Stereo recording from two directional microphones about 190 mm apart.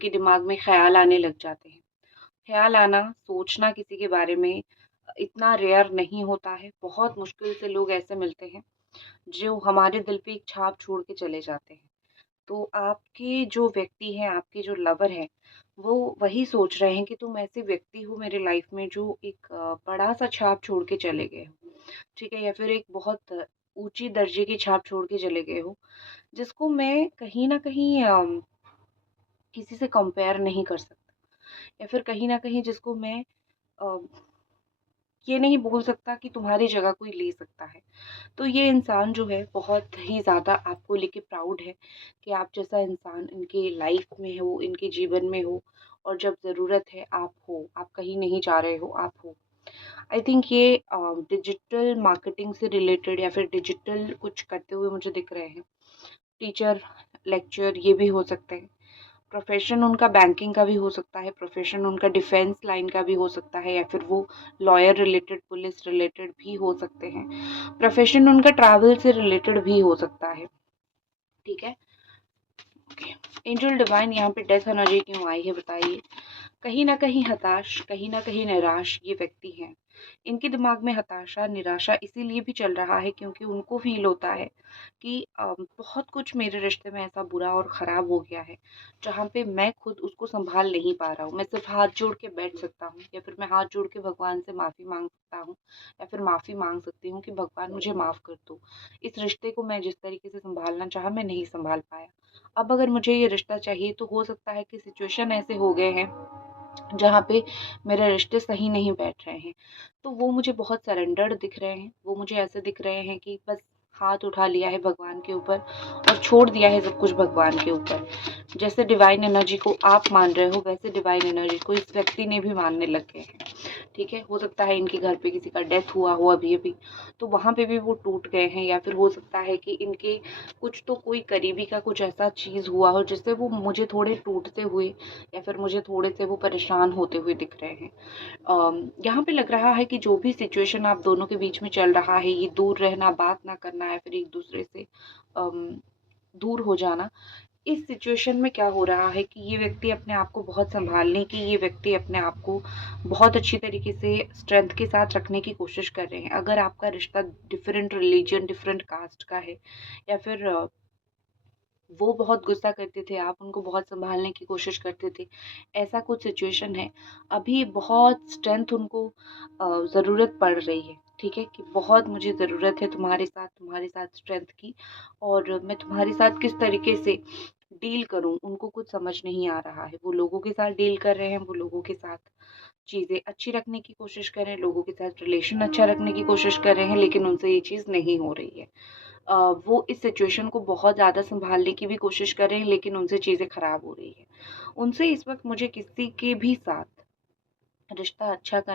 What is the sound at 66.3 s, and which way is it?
Speech, 35° left (ahead or behind).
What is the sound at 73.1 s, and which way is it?
Speech, 35° left (ahead or behind).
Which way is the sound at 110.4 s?
35° left (ahead or behind).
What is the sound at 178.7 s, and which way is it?
Speech, 25° left (ahead or behind).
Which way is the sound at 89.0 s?
35° left (ahead or behind).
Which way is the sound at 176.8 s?
40° left (ahead or behind).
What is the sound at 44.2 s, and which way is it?
A woman's voice, 35° left (ahead or behind).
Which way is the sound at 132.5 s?
25° left (ahead or behind).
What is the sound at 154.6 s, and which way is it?
Speech, 40° left (ahead or behind).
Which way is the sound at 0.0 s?
35° left (ahead or behind).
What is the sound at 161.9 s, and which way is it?
Speech, 40° left (ahead or behind).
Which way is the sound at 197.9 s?
40° left (ahead or behind).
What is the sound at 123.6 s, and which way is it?
A woman's voice, 40° left (ahead or behind).